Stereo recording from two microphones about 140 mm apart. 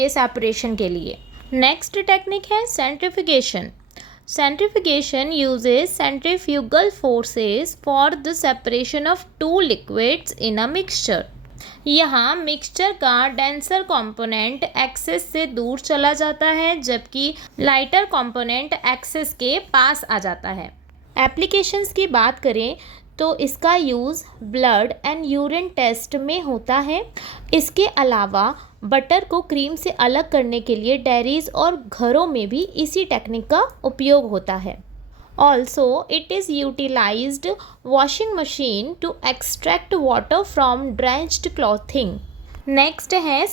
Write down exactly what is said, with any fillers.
Separation के लिए। Next technique है centrifugation. Centrifugation uses centrifugal forces for the separation of two liquids in a mixture. यहाँ mixture का denser component access से दूर चला जाता है जबकि लाइटर कंपोनेंट एक्सेस के पास आ जाता है। एप्लीकेशंस की बात करें तो इसका use blood and urine test में होता है। इसके अलावा बटर को क्रीम से अलग करने के लिए डेयरीज और घरों में भी इसी टेक्निक का उपयोग होता है। Also it is utilised washing machine to extract water from drenched clothing. Next है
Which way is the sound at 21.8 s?
45° right (ahead or behind).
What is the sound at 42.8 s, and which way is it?
A woman's voice, 25° right (ahead or behind).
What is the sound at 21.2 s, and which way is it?
A woman's voice, 45° right (ahead or behind).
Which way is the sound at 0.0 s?
25° right (ahead or behind).